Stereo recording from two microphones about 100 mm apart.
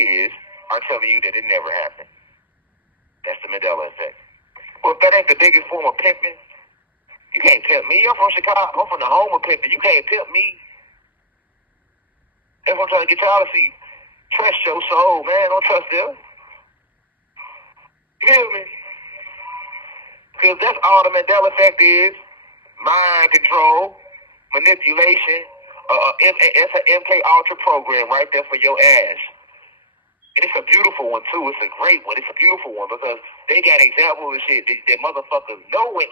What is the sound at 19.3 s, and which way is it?
Radio, 25° right (ahead or behind).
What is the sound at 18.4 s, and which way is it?
Speech, 20° right (ahead or behind).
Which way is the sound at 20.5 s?
25° right (ahead or behind).